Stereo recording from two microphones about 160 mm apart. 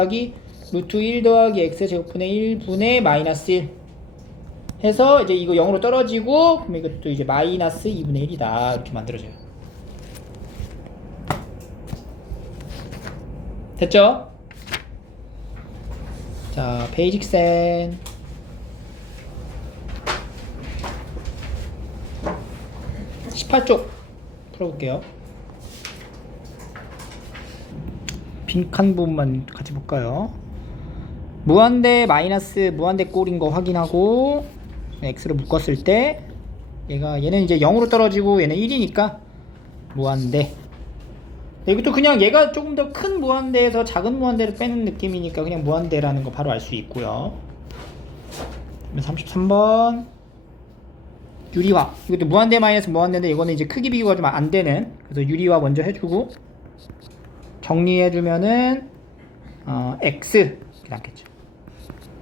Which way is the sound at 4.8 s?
35° left (ahead or behind).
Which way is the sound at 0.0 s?
35° left (ahead or behind).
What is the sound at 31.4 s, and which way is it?
Speech, 25° left (ahead or behind).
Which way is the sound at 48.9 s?
20° left (ahead or behind).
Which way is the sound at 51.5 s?
30° left (ahead or behind).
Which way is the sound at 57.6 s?
30° left (ahead or behind).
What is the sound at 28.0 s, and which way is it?
Speech, 10° left (ahead or behind).